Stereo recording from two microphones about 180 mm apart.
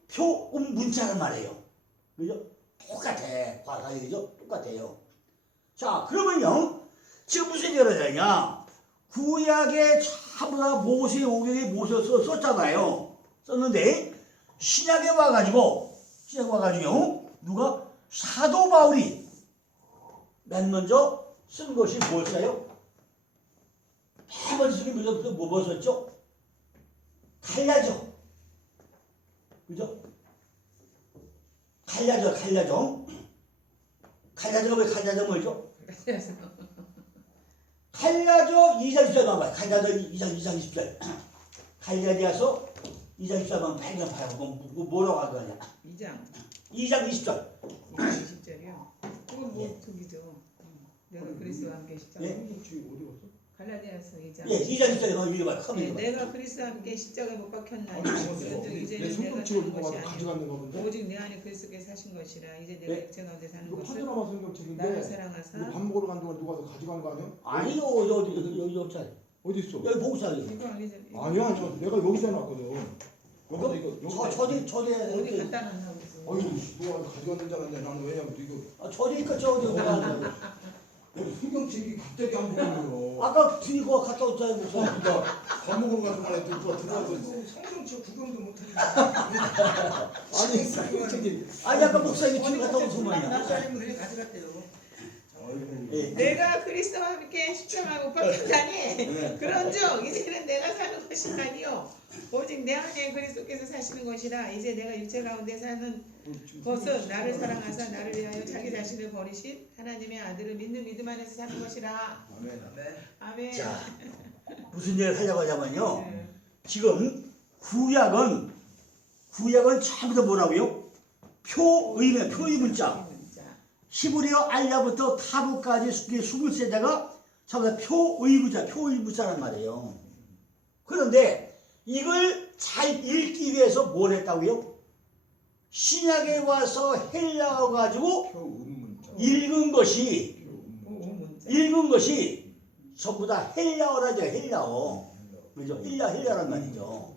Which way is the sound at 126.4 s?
10° left (ahead or behind).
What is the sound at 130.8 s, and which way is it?
A man's voice, 15° left (ahead or behind).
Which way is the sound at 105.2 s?
60° left (ahead or behind).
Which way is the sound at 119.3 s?
10° left (ahead or behind).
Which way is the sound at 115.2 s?
15° left (ahead or behind).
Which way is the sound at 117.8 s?
5° left (ahead or behind).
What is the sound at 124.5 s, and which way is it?
Speech, 10° left (ahead or behind).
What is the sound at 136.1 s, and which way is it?
A man's voice, 20° left (ahead or behind).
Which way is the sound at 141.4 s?
20° left (ahead or behind).